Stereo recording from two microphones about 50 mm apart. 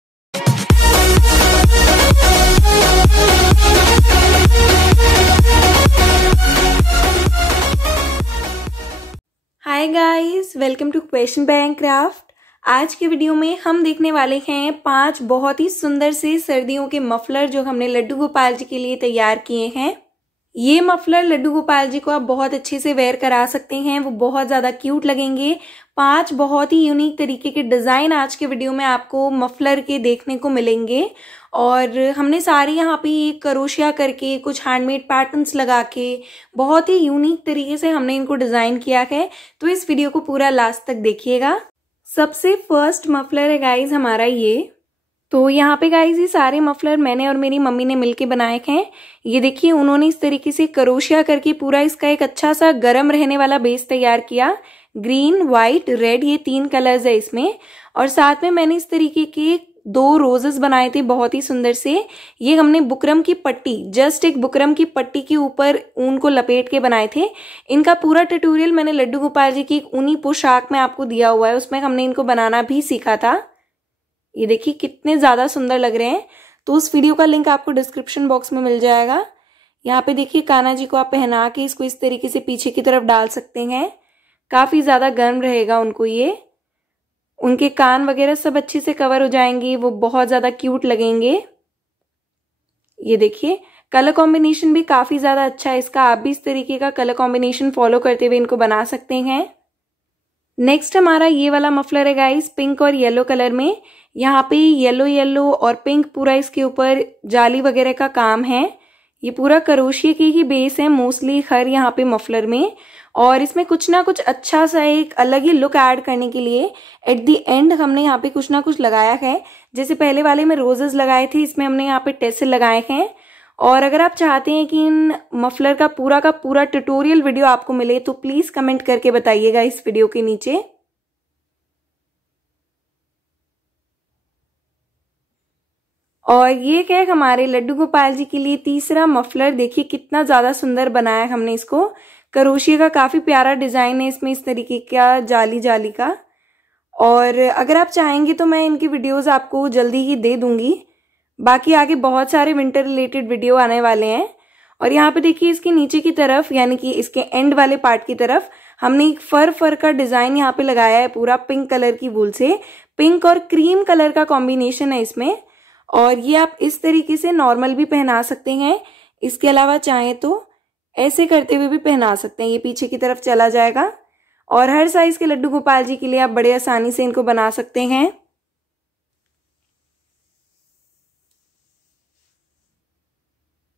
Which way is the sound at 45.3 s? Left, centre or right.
Right.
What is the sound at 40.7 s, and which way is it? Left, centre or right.
Speech, centre.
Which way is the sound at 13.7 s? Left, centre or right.
Centre.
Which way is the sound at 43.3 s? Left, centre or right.
Left.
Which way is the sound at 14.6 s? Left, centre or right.
Left.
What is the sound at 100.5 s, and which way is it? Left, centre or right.
A woman's voice, centre.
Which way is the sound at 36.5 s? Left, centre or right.
Centre.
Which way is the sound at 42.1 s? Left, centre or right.
Left.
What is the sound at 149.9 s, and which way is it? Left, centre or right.
A woman's voice, right.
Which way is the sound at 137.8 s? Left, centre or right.
Right.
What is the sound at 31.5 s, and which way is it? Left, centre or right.
Speech, centre.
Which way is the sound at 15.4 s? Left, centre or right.
Left.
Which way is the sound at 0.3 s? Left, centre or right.
Centre.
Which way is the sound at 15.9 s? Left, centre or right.
Centre.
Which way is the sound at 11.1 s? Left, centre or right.
Left.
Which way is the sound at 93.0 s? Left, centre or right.
Right.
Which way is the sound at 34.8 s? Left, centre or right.
Left.